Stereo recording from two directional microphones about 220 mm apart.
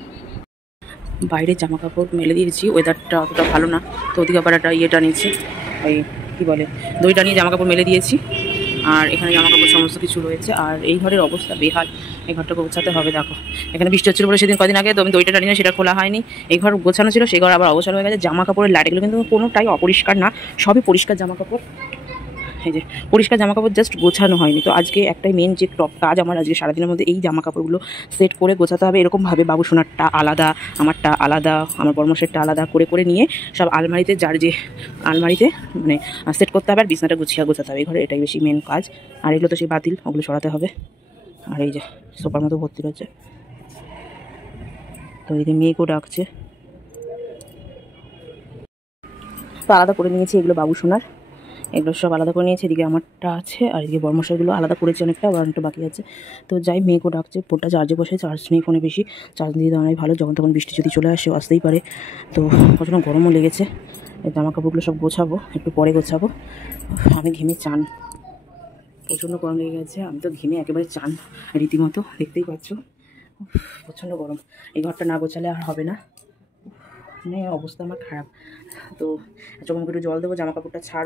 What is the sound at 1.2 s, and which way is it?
Speech, 5° right (ahead or behind).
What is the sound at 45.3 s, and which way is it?
Speech, 5° left (ahead or behind).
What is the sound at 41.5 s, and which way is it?
Speech, 5° left (ahead or behind).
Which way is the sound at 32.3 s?
15° left (ahead or behind).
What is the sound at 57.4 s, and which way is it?
Speech, 35° left (ahead or behind).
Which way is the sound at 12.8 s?
Centre (ahead or behind).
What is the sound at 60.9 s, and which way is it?
Speech, 35° left (ahead or behind).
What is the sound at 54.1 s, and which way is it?
Speech, 15° left (ahead or behind).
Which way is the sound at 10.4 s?
20° left (ahead or behind).